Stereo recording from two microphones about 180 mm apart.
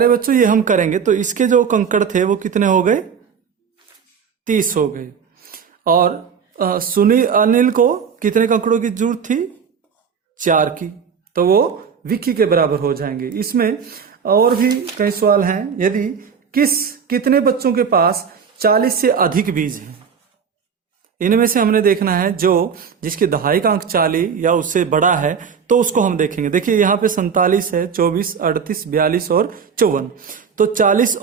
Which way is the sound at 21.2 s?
50° right (ahead or behind).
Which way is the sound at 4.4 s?
50° right (ahead or behind).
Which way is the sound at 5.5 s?
55° right (ahead or behind).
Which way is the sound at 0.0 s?
55° right (ahead or behind).